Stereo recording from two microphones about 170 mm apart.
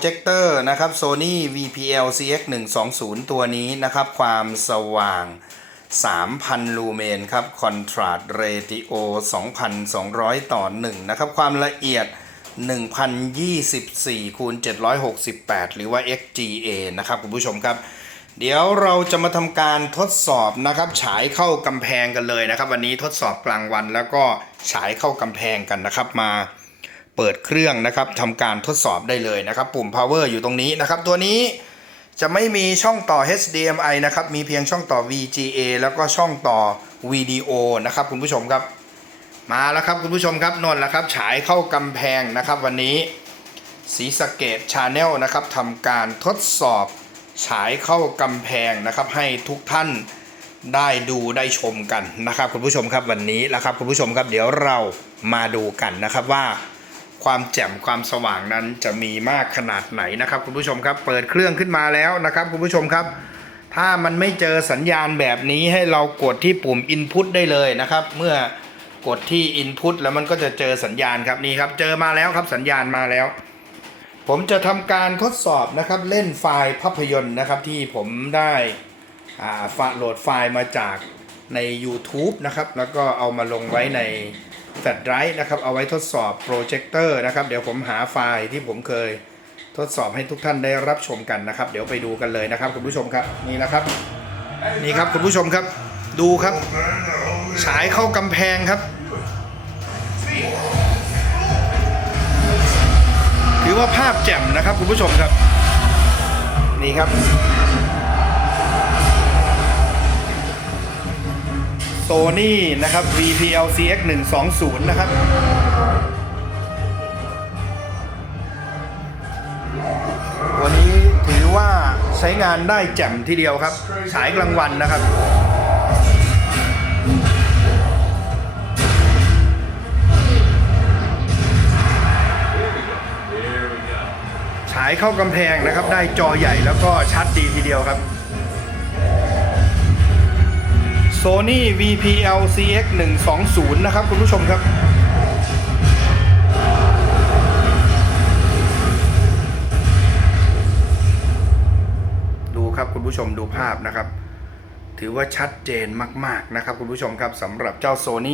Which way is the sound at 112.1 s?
10° right (ahead or behind).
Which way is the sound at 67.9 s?
5° right (ahead or behind).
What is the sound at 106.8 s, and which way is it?
Speech, 10° right (ahead or behind).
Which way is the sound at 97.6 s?
Centre (ahead or behind).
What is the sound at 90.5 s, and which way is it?
A man's voice, 5° left (ahead or behind).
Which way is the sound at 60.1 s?
5° right (ahead or behind).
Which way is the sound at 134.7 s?
10° right (ahead or behind).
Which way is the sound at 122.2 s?
15° right (ahead or behind).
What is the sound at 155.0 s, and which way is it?
Speech, 10° right (ahead or behind).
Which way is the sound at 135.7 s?
5° right (ahead or behind).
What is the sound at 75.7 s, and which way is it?
Speech, 25° left (ahead or behind).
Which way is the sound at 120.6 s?
15° right (ahead or behind).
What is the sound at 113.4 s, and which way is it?
Speech, 10° right (ahead or behind).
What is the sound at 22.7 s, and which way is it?
Speech, centre (ahead or behind).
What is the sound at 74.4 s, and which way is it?
Speech, 5° left (ahead or behind).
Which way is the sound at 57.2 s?
Centre (ahead or behind).